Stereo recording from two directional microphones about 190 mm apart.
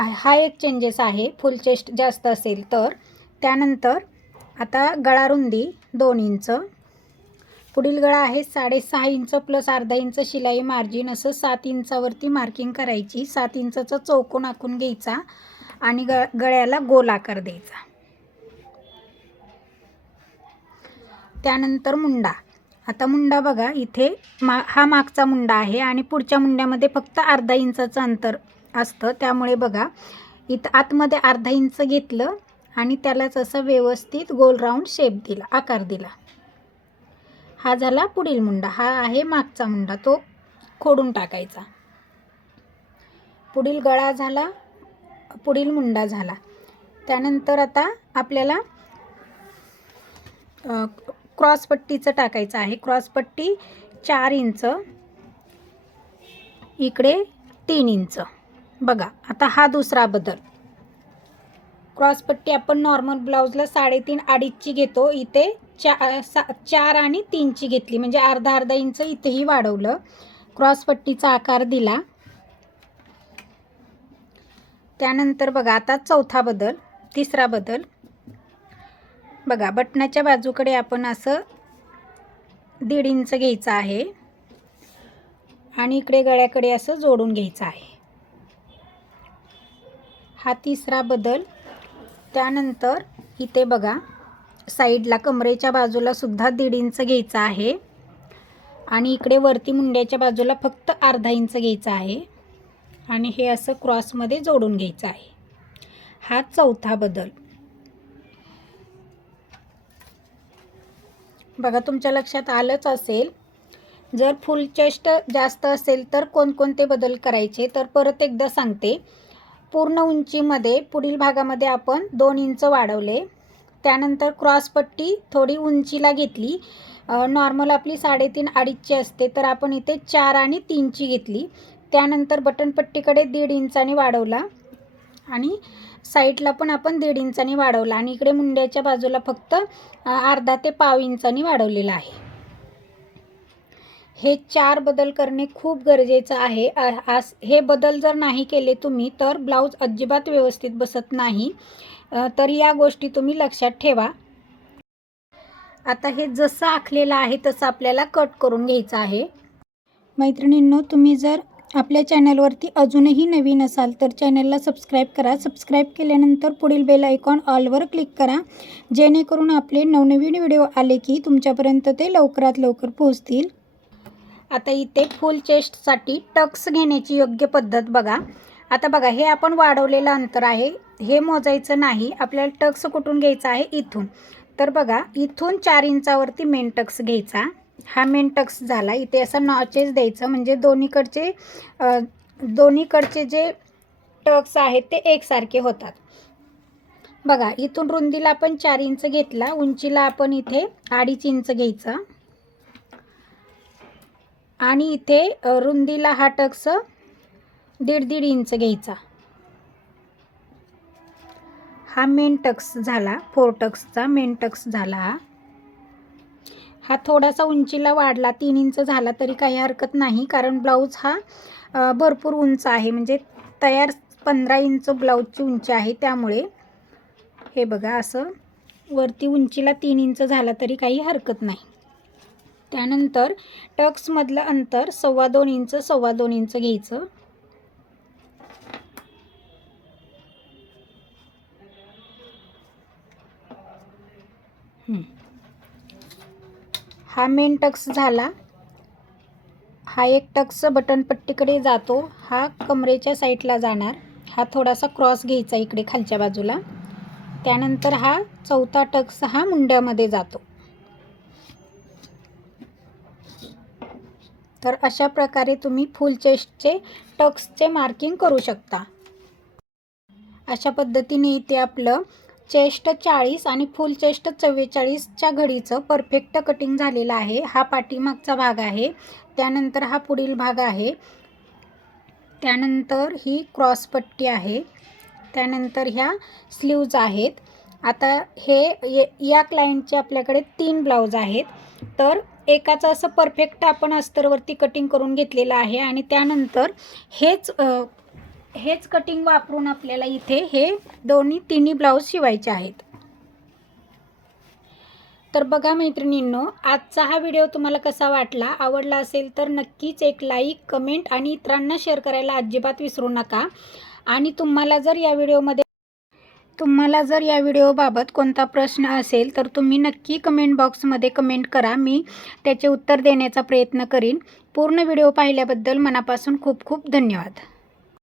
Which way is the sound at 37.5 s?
25° left (ahead or behind).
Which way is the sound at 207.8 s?
25° left (ahead or behind).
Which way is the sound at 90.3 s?
25° left (ahead or behind).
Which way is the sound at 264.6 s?
20° left (ahead or behind).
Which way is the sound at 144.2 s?
20° left (ahead or behind).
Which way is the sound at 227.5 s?
15° left (ahead or behind).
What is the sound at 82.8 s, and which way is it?
A woman's voice, 5° left (ahead or behind).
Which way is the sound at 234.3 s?
35° left (ahead or behind).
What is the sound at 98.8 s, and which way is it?
A woman's voice, 25° left (ahead or behind).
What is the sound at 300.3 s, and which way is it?
A woman's voice, 30° right (ahead or behind).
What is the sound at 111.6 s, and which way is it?
Speech, 20° left (ahead or behind).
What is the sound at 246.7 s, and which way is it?
Typing, 15° left (ahead or behind).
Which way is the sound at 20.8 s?
15° left (ahead or behind).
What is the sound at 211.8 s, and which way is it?
A woman's voice, 15° left (ahead or behind).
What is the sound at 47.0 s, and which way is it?
Speech, 20° left (ahead or behind).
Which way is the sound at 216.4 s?
30° left (ahead or behind).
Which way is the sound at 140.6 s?
25° left (ahead or behind).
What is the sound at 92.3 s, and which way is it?
A woman's voice, 15° left (ahead or behind).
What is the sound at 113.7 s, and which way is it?
Speech, 35° left (ahead or behind).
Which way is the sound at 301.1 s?
10° left (ahead or behind).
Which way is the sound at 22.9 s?
15° left (ahead or behind).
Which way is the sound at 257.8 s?
25° left (ahead or behind).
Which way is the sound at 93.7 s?
20° left (ahead or behind).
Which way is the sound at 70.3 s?
20° left (ahead or behind).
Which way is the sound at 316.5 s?
10° left (ahead or behind).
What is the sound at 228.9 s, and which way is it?
Speech, 30° left (ahead or behind).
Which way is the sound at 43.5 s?
20° left (ahead or behind).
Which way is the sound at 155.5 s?
15° left (ahead or behind).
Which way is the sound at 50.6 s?
20° left (ahead or behind).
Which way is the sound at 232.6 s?
25° left (ahead or behind).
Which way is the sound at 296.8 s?
20° right (ahead or behind).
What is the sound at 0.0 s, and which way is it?
A woman's voice, 20° left (ahead or behind).